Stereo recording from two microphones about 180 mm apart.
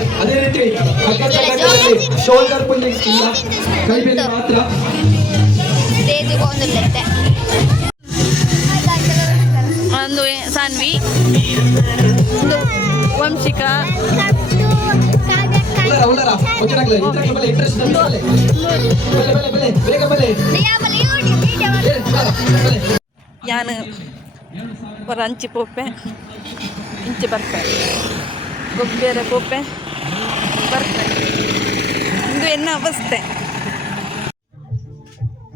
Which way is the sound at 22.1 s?
25° right (ahead or behind).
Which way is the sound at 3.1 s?
30° right (ahead or behind).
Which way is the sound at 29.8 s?
30° right (ahead or behind).